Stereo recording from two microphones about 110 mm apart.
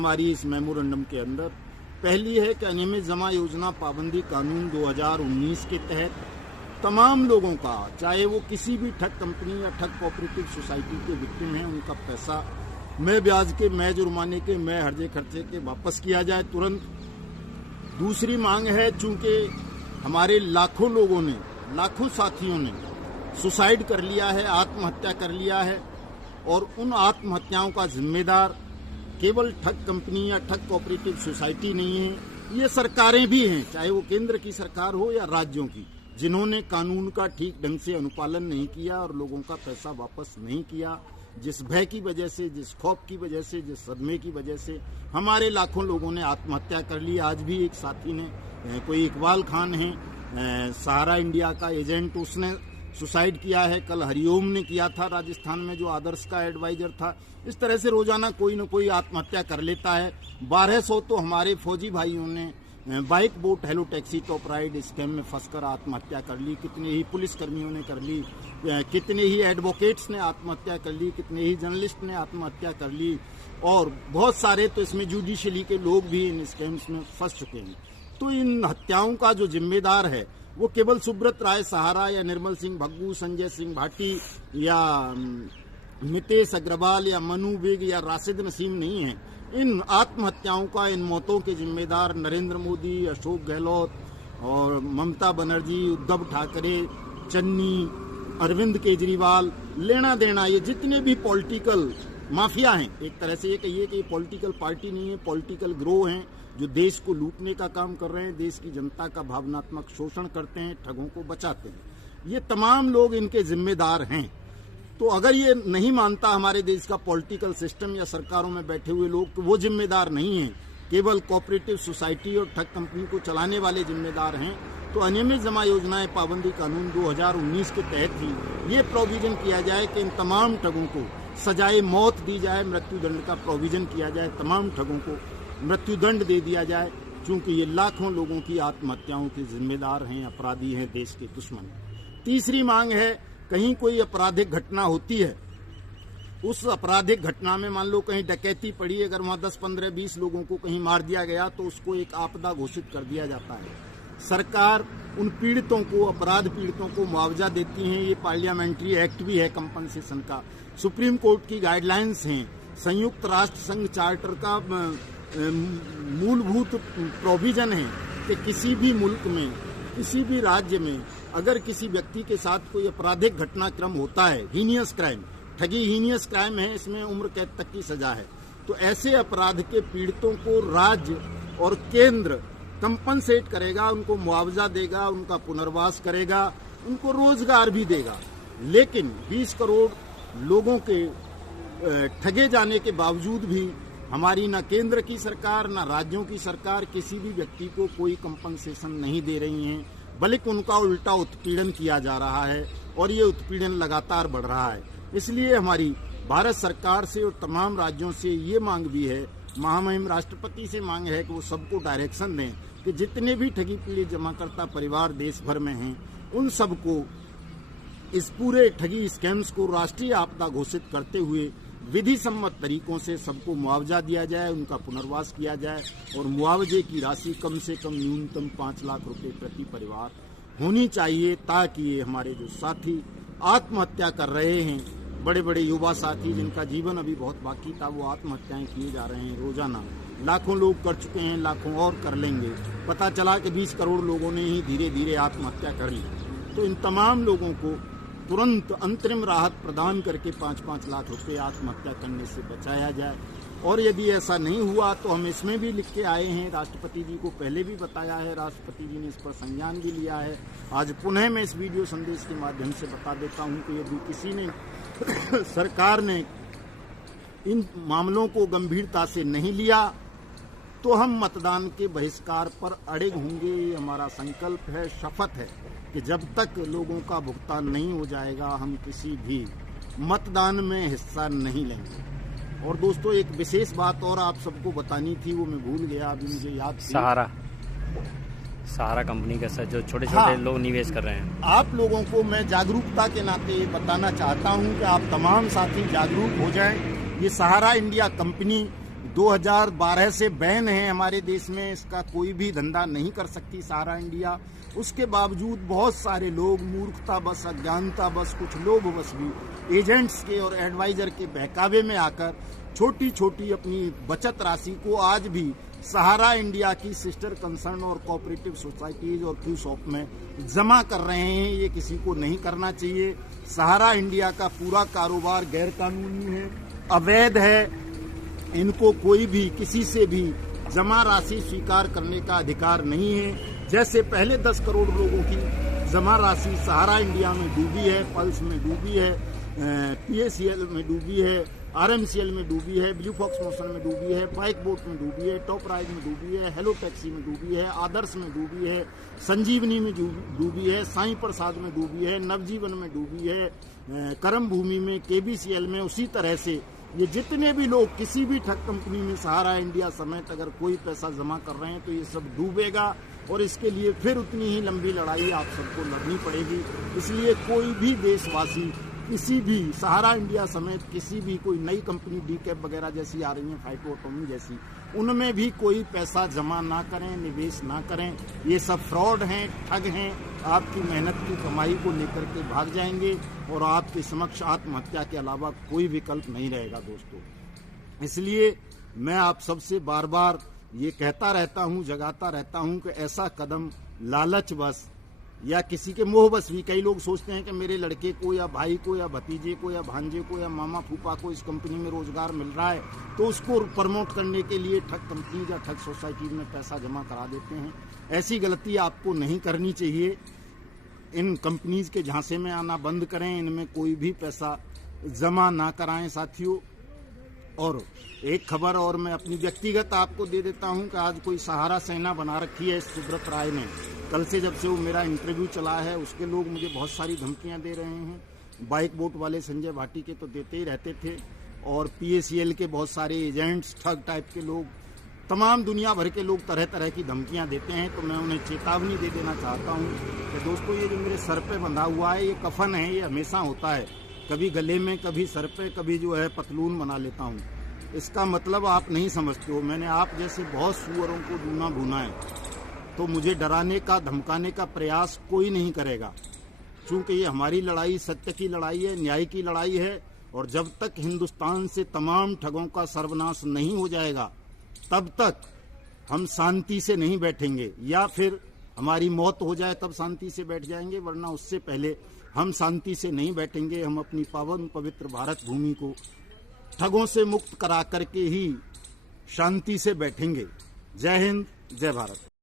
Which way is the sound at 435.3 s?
35° right (ahead or behind).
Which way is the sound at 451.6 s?
30° right (ahead or behind).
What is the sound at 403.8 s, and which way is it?
Speech, 35° right (ahead or behind).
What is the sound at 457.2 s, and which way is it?
Speech, 35° right (ahead or behind).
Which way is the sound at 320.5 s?
35° right (ahead or behind).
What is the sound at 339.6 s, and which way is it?
A man's voice, 30° right (ahead or behind).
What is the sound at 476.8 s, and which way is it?
A man's voice, 40° right (ahead or behind).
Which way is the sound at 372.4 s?
35° right (ahead or behind).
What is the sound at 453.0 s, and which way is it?
Speech, 35° right (ahead or behind).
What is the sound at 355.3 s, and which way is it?
A man's voice, 35° right (ahead or behind).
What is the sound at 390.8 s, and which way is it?
Speech, 35° right (ahead or behind).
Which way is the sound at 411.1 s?
35° right (ahead or behind).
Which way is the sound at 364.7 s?
40° right (ahead or behind).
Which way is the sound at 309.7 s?
30° right (ahead or behind).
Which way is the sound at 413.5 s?
30° right (ahead or behind).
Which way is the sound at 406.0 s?
35° right (ahead or behind).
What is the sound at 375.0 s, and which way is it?
A man's voice, 30° right (ahead or behind).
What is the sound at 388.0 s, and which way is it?
Speech, 30° right (ahead or behind).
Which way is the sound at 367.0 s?
30° right (ahead or behind).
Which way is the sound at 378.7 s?
30° right (ahead or behind).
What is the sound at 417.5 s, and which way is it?
A man's voice, 30° right (ahead or behind).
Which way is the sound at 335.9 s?
30° right (ahead or behind).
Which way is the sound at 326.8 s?
30° right (ahead or behind).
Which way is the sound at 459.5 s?
35° right (ahead or behind).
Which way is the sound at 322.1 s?
35° right (ahead or behind).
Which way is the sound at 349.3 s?
45° right (ahead or behind).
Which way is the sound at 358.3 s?
35° right (ahead or behind).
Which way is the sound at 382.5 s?
35° right (ahead or behind).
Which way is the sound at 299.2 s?
30° right (ahead or behind).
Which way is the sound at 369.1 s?
35° right (ahead or behind).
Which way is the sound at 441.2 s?
30° right (ahead or behind).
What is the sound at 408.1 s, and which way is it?
Speech, 35° right (ahead or behind).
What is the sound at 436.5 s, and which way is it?
Speech, 35° right (ahead or behind).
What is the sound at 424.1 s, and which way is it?
A man's voice, 35° right (ahead or behind).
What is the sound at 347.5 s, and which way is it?
Speech, 40° right (ahead or behind).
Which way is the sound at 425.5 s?
30° right (ahead or behind).